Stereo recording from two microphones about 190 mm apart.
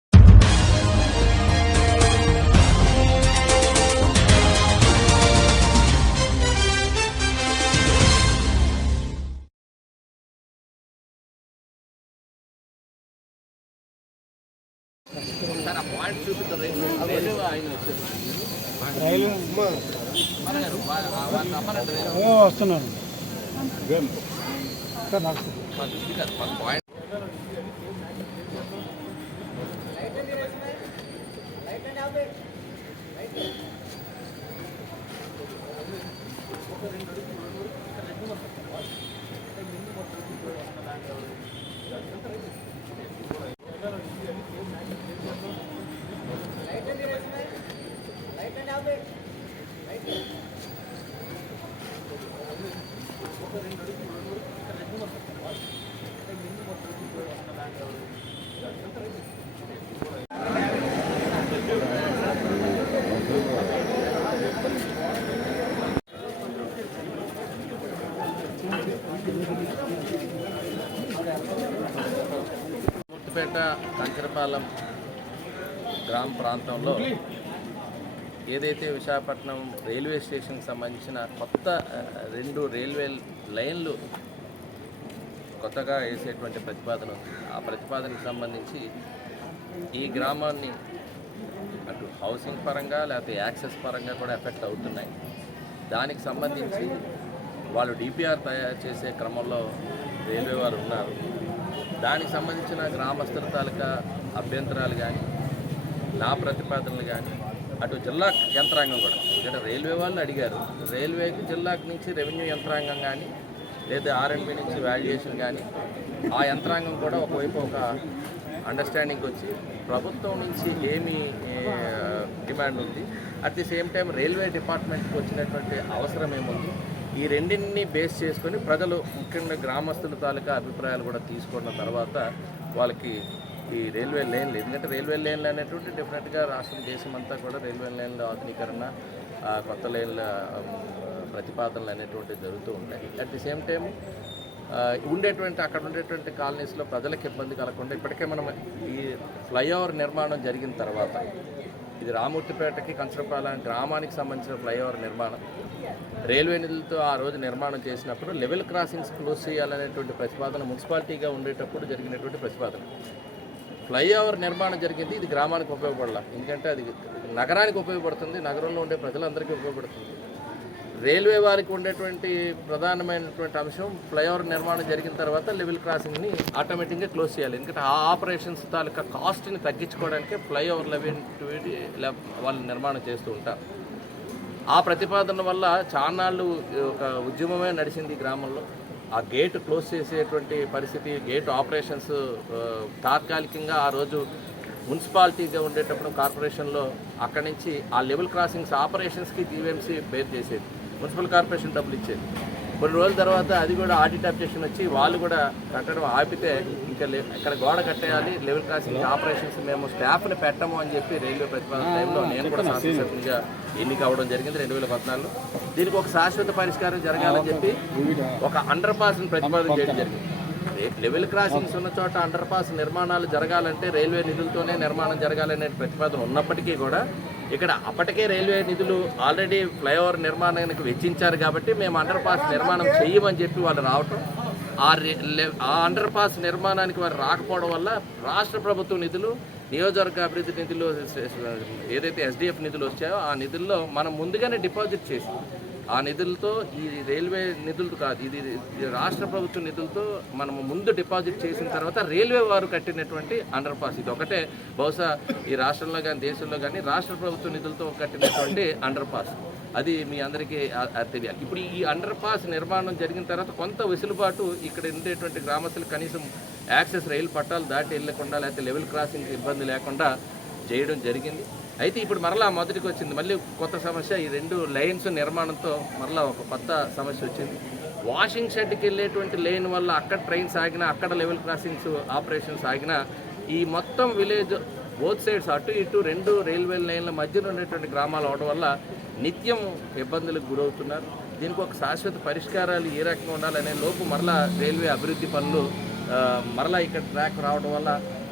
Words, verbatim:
వస్తున్నారు పేట కంకరపాలెం గ్రామ ప్రాంతంలో ఏదైతే విశాఖపట్నం రైల్వే స్టేషన్కి సంబంధించిన కొత్త రెండు రైల్వే లైన్లు కొత్తగా వేసేటువంటి ప్రతిపాదన ఉంది. ఆ ప్రతిపాదనకు సంబంధించి ఈ గ్రామాన్ని అటు హౌసింగ్ పరంగా లేకపోతే యాక్సెస్ పరంగా కూడా ఎఫెక్ట్ అవుతున్నాయి. దానికి సంబంధించి వాళ్ళు డిపిఆర్ తయారు చేసే క్రమంలో రైల్వే వారు ఉన్నారు. దానికి సంబంధించిన గ్రామస్తుల తాలూకా అభ్యంతరాలు కానీ నా ప్రతిపాదనలు కానీ అటు జిల్లా యంత్రాంగం కూడా ఇక్కడ రైల్వే వాళ్ళు అడిగారు. రైల్వేకి జిల్లాకు నుంచి రెవెన్యూ యంత్రాంగం కానీ లేదా ఆర్ఎండ్బి నుంచి వాల్యుయేషన్ కానీ ఆ యంత్రాంగం కూడా ఒకవైపు ఒక అండర్స్టాండింగ్కి వచ్చి ప్రభుత్వం నుంచి ఏమి డిమాండ్ ఉంది, at the same time railway డిపార్ట్మెంట్కి వచ్చినటువంటి అవసరం ఏముంది, ఈ రెండింటిని బేస్ చేసుకొని ప్రజలు ముఖ్యంగా గ్రామస్తుల తాలూకా అభిప్రాయాలు కూడా తీసుకున్న తర్వాత వాళ్ళకి ఈ రైల్వే లైన్లు, ఎందుకంటే రైల్వే లైన్లు అనేటువంటి డెఫినెట్గా రాష్ట్రం దేశం అంతా కూడా రైల్వే లైన్ల ఆధునీకరణ, కొత్త లైన్ల ప్రతిపాదనలు అనేటువంటివి జరుగుతూ ఉంటాయి. అట్ ది సేమ్ టైం ఉండేటువంటి అక్కడ ఉండేటువంటి కాలనీస్లో ప్రజలకు ఇబ్బంది కలగకుండా ఇప్పటికే మనం ఈ ఫ్లైఓవర్ నిర్మాణం జరిగిన తర్వాత ఇది రామూర్తిపేటకి కంచరపాలెం గ్రామానికి సంబంధించిన ఫ్లైఓవర్ నిర్మాణం రైల్వే నిధులతో ఆ రోజు నిర్మాణం చేసినప్పుడు లెవెల్ క్రాసింగ్స్ క్లోజ్ చేయాలనేటువంటి ప్రతిపాదన మున్సిపాలిటీగా ఉండేటప్పుడు జరిగినటువంటి ప్రతిపాదన. ఫ్లైఓవర్ నిర్మాణం జరిగింది, ఇది గ్రామానికి ఉపయోగపడాలి, ఎందుకంటే అది నగరానికి ఉపయోగపడుతుంది, నగరంలో ఉండే ప్రజలందరికీ ఉపయోగపడుతుంది. రైల్వే వారికి ఉండేటువంటి ప్రధానమైనటువంటి అంశం ఫ్లైఓవర్ నిర్మాణం జరిగిన తర్వాత లెవెల్ క్రాసింగ్ని ఆటోమేటిక్గా క్లోజ్ చేయాలి, ఎందుకంటే ఆ ఆపరేషన్స్ తాలూకా కాస్ట్ని తగ్గించుకోవడానికి ఫ్లైఓవర్ లెవెల్ వాళ్ళు నిర్మాణం చేస్తూ ఉంటారు. ఆ ప్రతిపాదన వల్ల చాన్నాళ్ళు ఒక ఉద్యమమే నడిచింది గ్రామంలో. ఆ గేట్ క్లోజ్ చేసేటువంటి పరిస్థితి, గేట్ ఆపరేషన్స్ తాత్కాలికంగా ఆ రోజు మున్సిపాలిటీగా ఉండేటప్పుడు కార్పొరేషన్లో అక్కడి నుంచి ఆ లెవెల్ క్రాసింగ్స్ ఆపరేషన్స్కి జీవీఎంసీ బేర్ చేసేది, మున్సిపల్ కార్పొరేషన్ డబ్బులు ఇచ్చేది. కొన్ని రోజుల తర్వాత అది కూడా ఆడిట్ అబ్జెక్షన్ వచ్చి వాళ్ళు కూడా కట్టడం ఆపితే ఇంకా ఇక్కడ గోడ కట్టేయాలి, లెవెల్ క్రాసింగ్ ఆపరేషన్స్ మేము స్టాఫ్ని పెట్టము అని చెప్పి రైల్వే ప్రతిపాదన టైంలో నేను కూడా శాసనసభ్యునిగా ఎన్నిక అవ్వడం జరిగింది రెండు వేల పద్నాలుగులో. దీనికి ఒక శాశ్వత పరిష్కారం జరగాలని చెప్పి ఒక అండర్ పాస్ని ప్రతిపాదన చేయడం జరిగింది. లెవెల్ క్రాసింగ్స్ ఉన్న చోట అండర్ పాస్ నిర్మాణాలు జరగాలంటే రైల్వే నిధులతోనే నిర్మాణం జరగాలనే ప్రతిపాదన ఉన్నప్పటికీ కూడా ఇక్కడ అప్పటికే రైల్వే నిధులు ఆల్రెడీ ఫ్లైఓవర్ నిర్మాణానికి వెచ్చించారు కాబట్టి మేము అండర్ పాస్ నిర్మాణం చెయ్యమని చెప్పి వాళ్ళు రావటం, ఆ అండర్ పాస్ నిర్మాణానికి వారు రాకపోవడం వల్ల రాష్ట్ర ప్రభుత్వ నిధులు, నియోజకవర్గ అభివృద్ధి నిధులు ఏదైతే ఎస్డిఎఫ్ నిధులు వచ్చాయో ఆ నిధుల్లో మనం ముందుగానే డిపాజిట్ చేసి ఆ నిధులతో ఈ రైల్వే నిధులతో కాదు, ఇది రాష్ట్ర ప్రభుత్వ నిధులతో మనము ముందు డిపాజిట్ చేసిన తర్వాత రైల్వే వారు కట్టినటువంటి అండర్ పాస్ ఇది ఒకటే బహుశా ఈ రాష్ట్రంలో కానీ దేశంలో కానీ రాష్ట్ర ప్రభుత్వ నిధులతో కట్టినటువంటి అండర్ పాస్. అది మీ అందరికీ తెలియాలి. ఇప్పుడు ఈ అండర్ పాస్ నిర్మాణం జరిగిన తర్వాత కొంత వెసులుబాటు ఇక్కడ ఉండేటువంటి గ్రామస్తులు కనీసం యాక్సెస్ రైలు పట్టాలు దాటి వెళ్ళకుండా లేకపోతే లెవెల్ క్రాసింగ్ ఇబ్బంది లేకుండా చేయడం జరిగింది. అయితే ఇప్పుడు మరలా మొదటికి వచ్చింది మళ్ళీ కొత్త సమస్య, ఈ రెండు లైన్స్ నిర్మాణంతో మరలా ఒక కొత్త సమస్య వచ్చింది. వాషింగ్ షెడ్కి వెళ్ళేటువంటి లైన్ వల్ల అక్కడ ట్రైన్స్ ఆగినా, అక్కడ లెవెల్ క్రాసింగ్స్ ఆపరేషన్స్ ఆగినా ఈ మొత్తం విలేజ్ బోత్ సైడ్స్ అటు ఇటు రెండు రైల్వే లైన్ల మధ్యలో ఉండేటువంటి గ్రామాలు అవడం వల్ల నిత్యం ఇబ్బందులకు గురవుతున్నారు. దీనికి ఒక శాశ్వత పరిష్కారాలు ఏ రకంగా ఉండాలనే లోపు మరలా రైల్వే అభివృద్ధి పనులు మరలా ఇక్కడ ట్రాక్ రావడం వల్ల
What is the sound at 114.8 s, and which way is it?
Speech, 15° left (ahead or behind).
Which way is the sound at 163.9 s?
20° left (ahead or behind).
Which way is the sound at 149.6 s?
20° left (ahead or behind).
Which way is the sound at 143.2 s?
20° left (ahead or behind).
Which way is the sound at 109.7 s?
20° left (ahead or behind).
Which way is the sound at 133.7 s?
15° left (ahead or behind).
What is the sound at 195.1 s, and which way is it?
Speech, 10° left (ahead or behind).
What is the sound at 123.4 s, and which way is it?
Speech, 15° left (ahead or behind).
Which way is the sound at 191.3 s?
5° left (ahead or behind).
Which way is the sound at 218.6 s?
10° left (ahead or behind).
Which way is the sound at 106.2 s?
15° left (ahead or behind).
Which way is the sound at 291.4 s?
10° left (ahead or behind).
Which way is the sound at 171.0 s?
20° left (ahead or behind).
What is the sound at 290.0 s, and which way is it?
Speech, 10° left (ahead or behind).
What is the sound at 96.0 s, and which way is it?
Speech, 15° left (ahead or behind).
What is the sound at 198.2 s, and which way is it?
A man's voice, 5° left (ahead or behind).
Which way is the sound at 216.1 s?
10° left (ahead or behind).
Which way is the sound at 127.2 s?
20° left (ahead or behind).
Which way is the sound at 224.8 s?
5° left (ahead or behind).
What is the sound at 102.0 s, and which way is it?
Speech, 15° left (ahead or behind).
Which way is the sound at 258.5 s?
5° left (ahead or behind).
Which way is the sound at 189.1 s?
5° left (ahead or behind).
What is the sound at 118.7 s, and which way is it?
Speech, 15° left (ahead or behind).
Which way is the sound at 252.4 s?
5° left (ahead or behind).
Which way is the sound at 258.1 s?
25° left (ahead or behind).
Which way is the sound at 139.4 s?
15° left (ahead or behind).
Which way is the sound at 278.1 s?
5° left (ahead or behind).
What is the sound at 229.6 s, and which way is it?
Speech, 5° left (ahead or behind).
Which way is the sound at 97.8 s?
15° left (ahead or behind).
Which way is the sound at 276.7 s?
10° left (ahead or behind).